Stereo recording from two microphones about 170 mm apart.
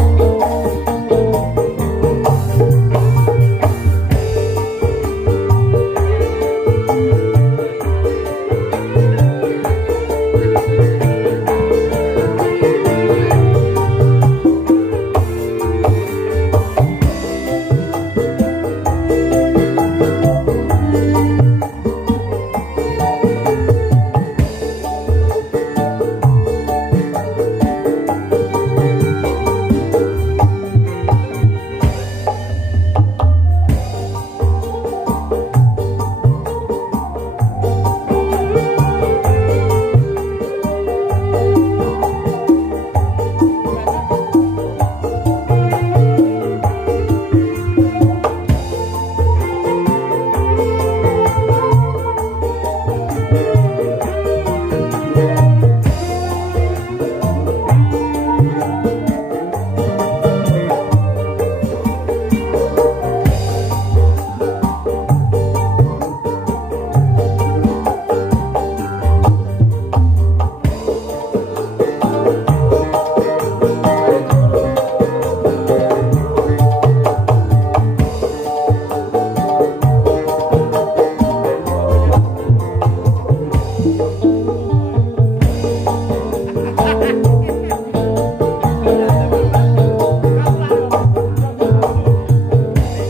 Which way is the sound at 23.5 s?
50° left (ahead or behind).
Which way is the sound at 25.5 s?
50° left (ahead or behind).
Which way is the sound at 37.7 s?
45° left (ahead or behind).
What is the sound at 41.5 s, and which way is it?
Music, 45° left (ahead or behind).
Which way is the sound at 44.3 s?
50° left (ahead or behind).